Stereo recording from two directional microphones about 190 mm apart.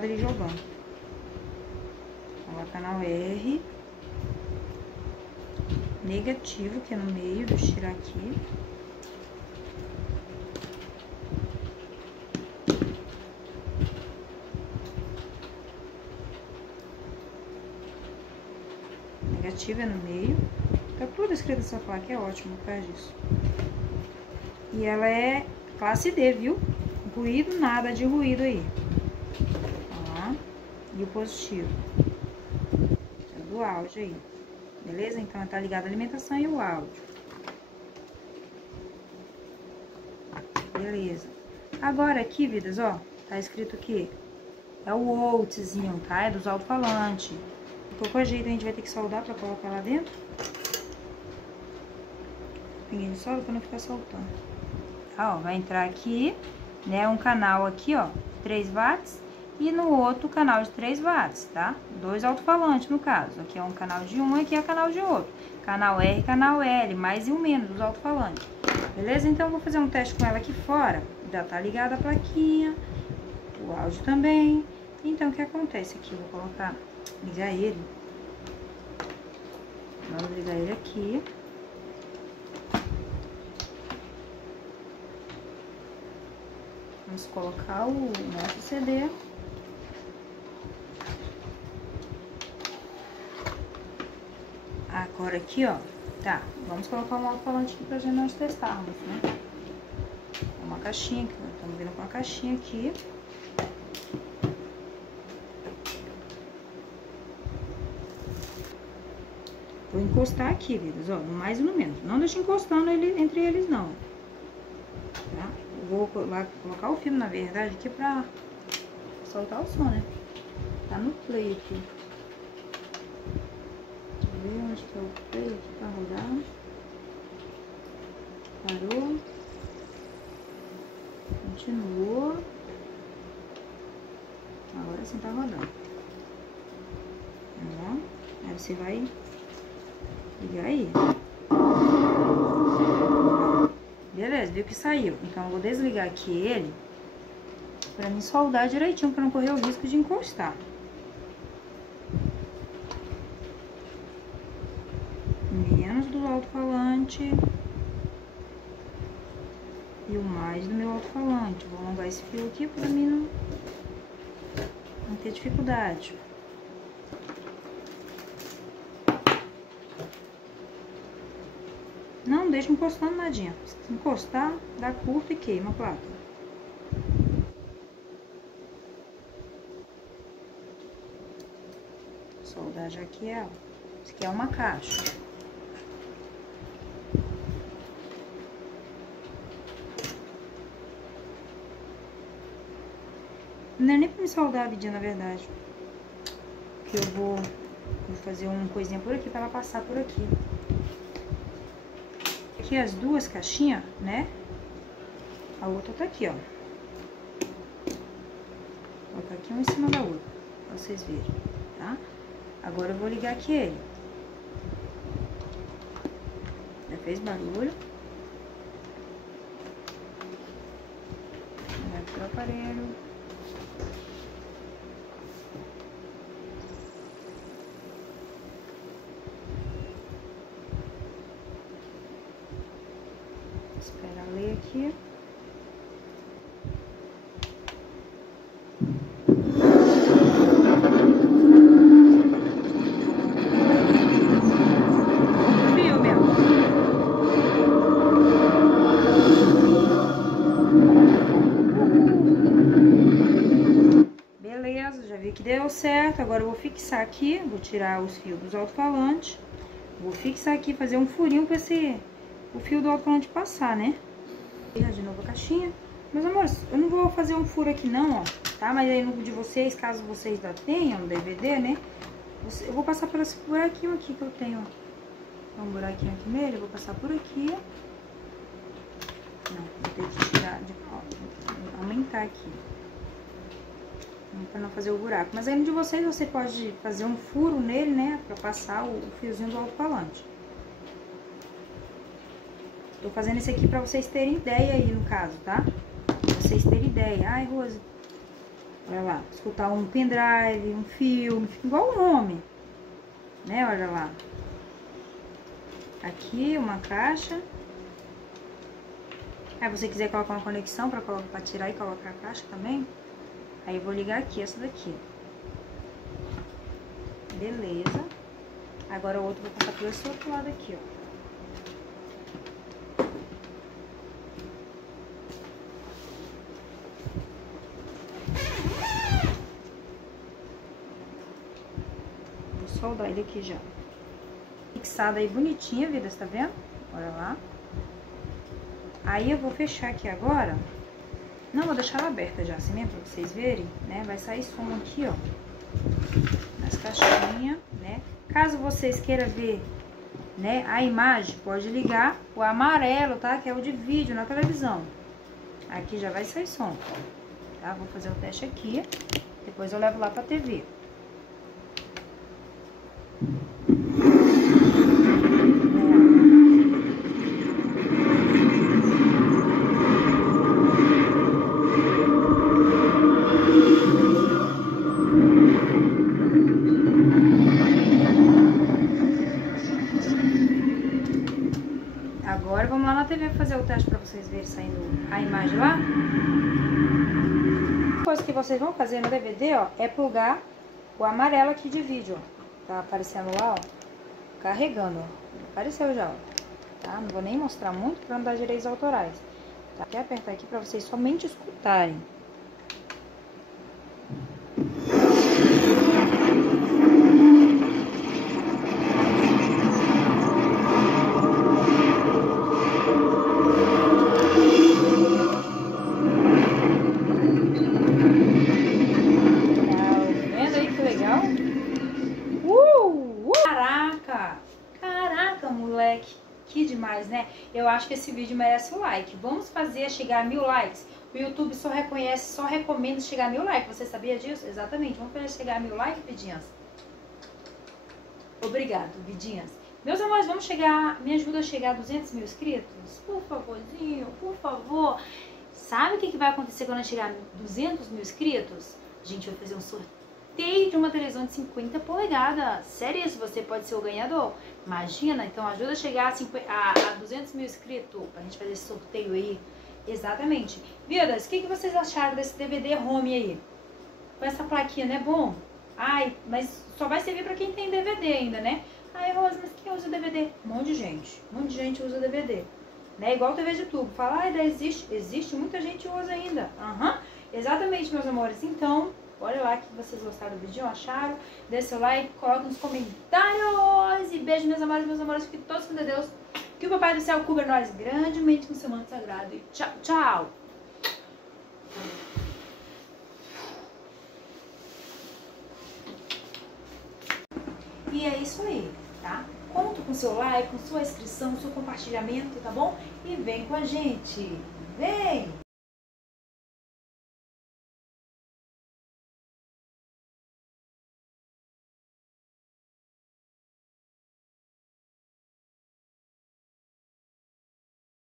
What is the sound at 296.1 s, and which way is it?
Mouse, centre (ahead or behind).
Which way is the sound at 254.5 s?
5° right (ahead or behind).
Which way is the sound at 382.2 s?
5° right (ahead or behind).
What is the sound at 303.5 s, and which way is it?
A woman's voice, 10° right (ahead or behind).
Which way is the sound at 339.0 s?
5° right (ahead or behind).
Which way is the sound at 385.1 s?
10° right (ahead or behind).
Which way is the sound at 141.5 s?
20° left (ahead or behind).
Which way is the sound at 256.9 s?
5° right (ahead or behind).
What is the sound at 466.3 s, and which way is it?
A woman's voice, 5° left (ahead or behind).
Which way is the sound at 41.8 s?
5° right (ahead or behind).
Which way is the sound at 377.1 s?
25° left (ahead or behind).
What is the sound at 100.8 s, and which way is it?
A woman's voice, centre (ahead or behind).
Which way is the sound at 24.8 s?
5° right (ahead or behind).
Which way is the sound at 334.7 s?
5° right (ahead or behind).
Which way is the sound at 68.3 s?
15° right (ahead or behind).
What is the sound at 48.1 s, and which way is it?
Speech, 5° right (ahead or behind).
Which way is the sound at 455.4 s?
5° left (ahead or behind).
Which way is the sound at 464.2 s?
5° left (ahead or behind).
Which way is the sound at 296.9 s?
15° right (ahead or behind).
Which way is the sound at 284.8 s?
15° right (ahead or behind).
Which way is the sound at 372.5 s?
10° right (ahead or behind).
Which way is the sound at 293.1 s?
10° right (ahead or behind).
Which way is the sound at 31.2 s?
5° right (ahead or behind).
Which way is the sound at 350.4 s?
10° right (ahead or behind).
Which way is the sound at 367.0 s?
10° right (ahead or behind).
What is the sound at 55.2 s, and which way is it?
Speech, 5° right (ahead or behind).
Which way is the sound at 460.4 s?
Centre (ahead or behind).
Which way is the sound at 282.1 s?
10° right (ahead or behind).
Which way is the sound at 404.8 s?
5° left (ahead or behind).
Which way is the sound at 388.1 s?
15° right (ahead or behind).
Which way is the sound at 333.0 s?
10° right (ahead or behind).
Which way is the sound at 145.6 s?
5° right (ahead or behind).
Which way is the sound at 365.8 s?
10° right (ahead or behind).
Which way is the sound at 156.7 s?
Centre (ahead or behind).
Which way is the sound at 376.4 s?
10° right (ahead or behind).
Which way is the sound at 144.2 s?
Centre (ahead or behind).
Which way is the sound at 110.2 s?
Centre (ahead or behind).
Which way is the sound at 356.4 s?
5° right (ahead or behind).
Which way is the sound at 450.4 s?
5° left (ahead or behind).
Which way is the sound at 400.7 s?
20° right (ahead or behind).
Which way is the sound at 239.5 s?
25° left (ahead or behind).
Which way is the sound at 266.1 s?
10° right (ahead or behind).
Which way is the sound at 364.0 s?
10° right (ahead or behind).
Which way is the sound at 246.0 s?
25° left (ahead or behind).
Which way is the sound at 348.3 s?
5° right (ahead or behind).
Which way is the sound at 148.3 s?
5° left (ahead or behind).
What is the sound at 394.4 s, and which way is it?
Speech, 25° right (ahead or behind).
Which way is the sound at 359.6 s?
10° right (ahead or behind).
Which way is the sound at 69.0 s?
Centre (ahead or behind).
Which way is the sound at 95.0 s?
5° right (ahead or behind).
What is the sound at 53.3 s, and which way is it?
Speech, 5° right (ahead or behind).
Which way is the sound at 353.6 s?
10° right (ahead or behind).